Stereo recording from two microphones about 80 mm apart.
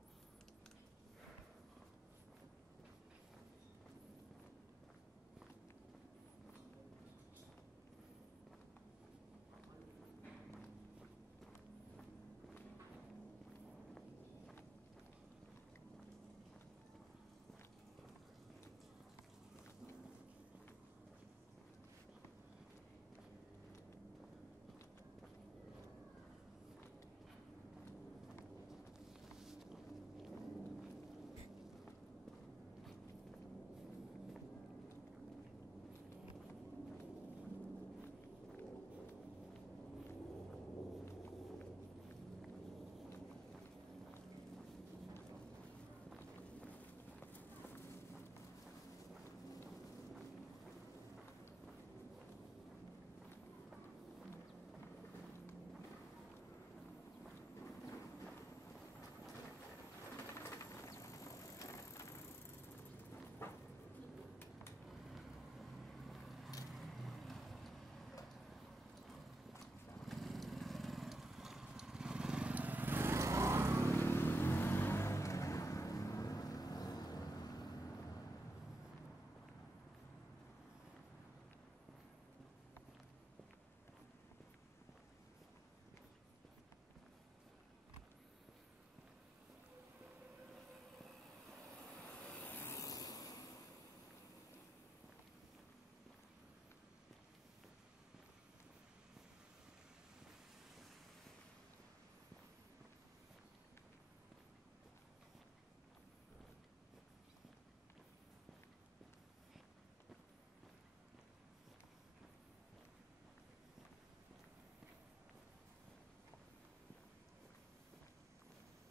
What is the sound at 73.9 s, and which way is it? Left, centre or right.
Vehicle, left.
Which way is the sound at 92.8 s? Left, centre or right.
Left.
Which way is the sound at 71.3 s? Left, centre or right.
Centre.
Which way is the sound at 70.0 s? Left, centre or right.
Centre.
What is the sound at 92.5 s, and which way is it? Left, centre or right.
Vehicle, left.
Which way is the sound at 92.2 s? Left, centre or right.
Centre.